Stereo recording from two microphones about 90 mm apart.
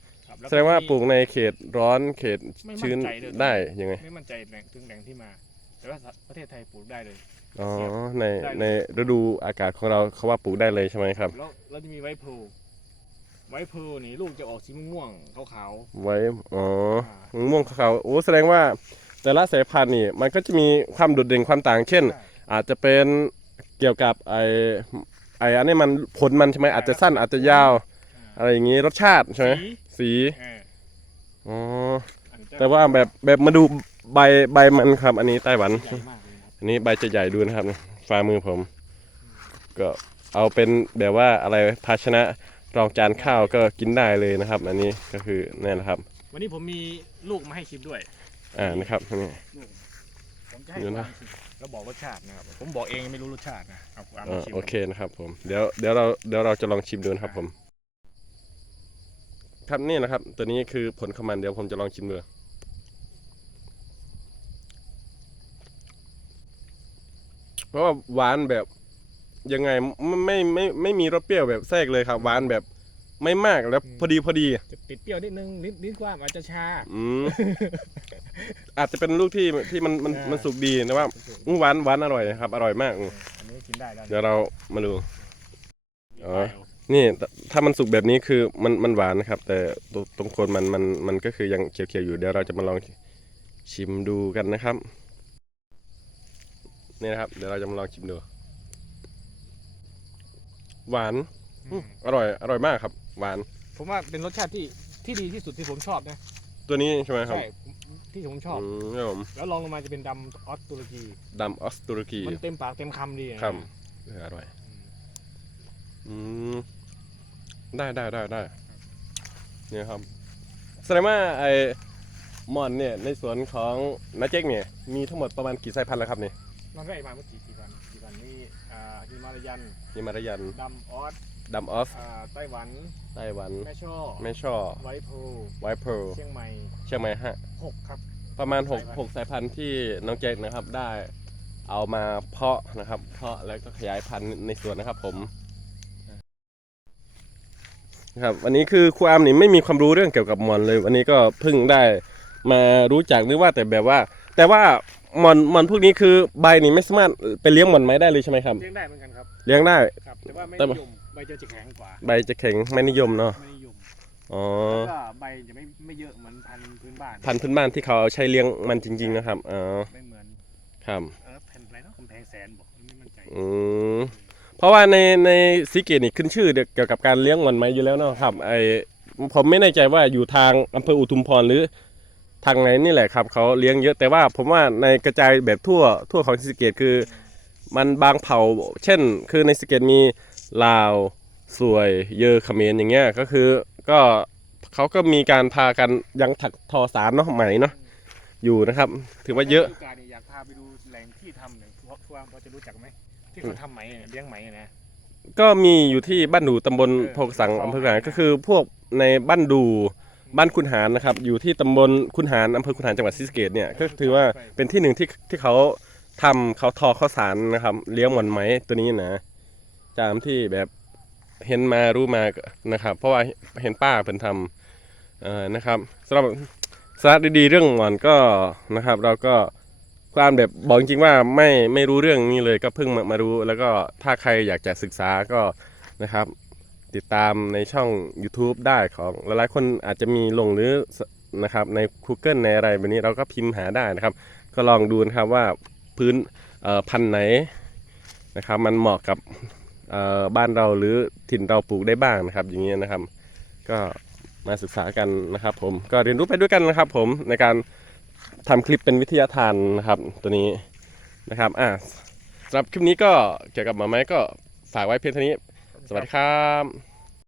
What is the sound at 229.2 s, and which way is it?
Cricket, 45° right (ahead or behind).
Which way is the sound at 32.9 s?
25° right (ahead or behind).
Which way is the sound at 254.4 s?
55° right (ahead or behind).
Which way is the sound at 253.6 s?
35° right (ahead or behind).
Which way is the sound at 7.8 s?
40° right (ahead or behind).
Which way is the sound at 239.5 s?
40° right (ahead or behind).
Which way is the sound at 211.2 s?
80° right.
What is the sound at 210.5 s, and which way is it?
Speech, 40° right (ahead or behind).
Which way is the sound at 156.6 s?
60° right (ahead or behind).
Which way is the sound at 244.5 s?
30° right (ahead or behind).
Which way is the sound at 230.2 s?
30° right (ahead or behind).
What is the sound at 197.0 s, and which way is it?
Speech, 40° right (ahead or behind).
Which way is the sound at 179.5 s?
55° right (ahead or behind).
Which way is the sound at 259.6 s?
15° right (ahead or behind).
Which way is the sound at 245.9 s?
15° right (ahead or behind).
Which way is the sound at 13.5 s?
40° left (ahead or behind).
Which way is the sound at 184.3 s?
35° right (ahead or behind).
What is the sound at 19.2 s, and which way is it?
Speech, 60° right (ahead or behind).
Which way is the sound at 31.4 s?
20° right (ahead or behind).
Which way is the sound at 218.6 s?
40° right (ahead or behind).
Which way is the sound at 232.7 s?
30° right (ahead or behind).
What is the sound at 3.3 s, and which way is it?
Speech, 15° right (ahead or behind).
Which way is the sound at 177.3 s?
75° right (ahead or behind).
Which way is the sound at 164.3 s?
20° right (ahead or behind).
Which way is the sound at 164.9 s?
35° right (ahead or behind).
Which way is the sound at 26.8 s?
50° right (ahead or behind).